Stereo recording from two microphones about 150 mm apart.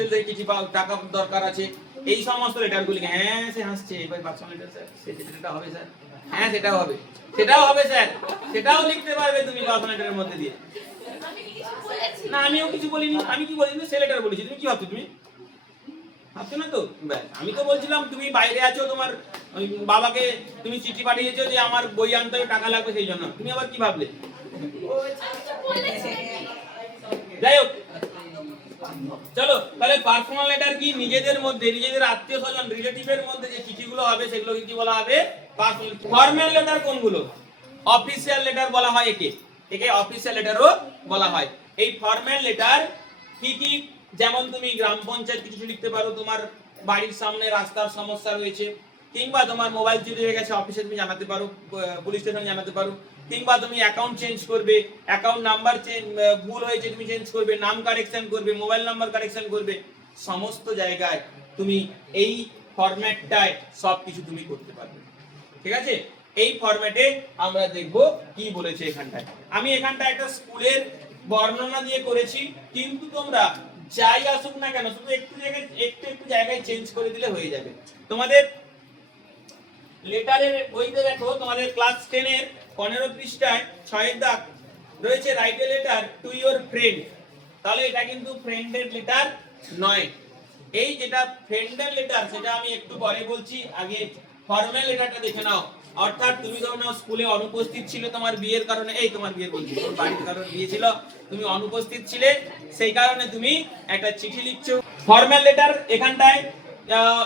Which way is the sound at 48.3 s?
35° right (ahead or behind).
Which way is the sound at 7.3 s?
10° right (ahead or behind).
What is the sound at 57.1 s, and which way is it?
A man's voice, 15° right (ahead or behind).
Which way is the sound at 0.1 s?
20° right (ahead or behind).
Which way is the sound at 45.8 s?
20° right (ahead or behind).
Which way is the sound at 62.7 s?
20° right (ahead or behind).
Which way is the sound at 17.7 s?
15° right (ahead or behind).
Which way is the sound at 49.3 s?
10° right (ahead or behind).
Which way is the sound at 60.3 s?
25° right (ahead or behind).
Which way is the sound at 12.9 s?
10° right (ahead or behind).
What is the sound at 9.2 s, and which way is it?
A man's voice, 10° right (ahead or behind).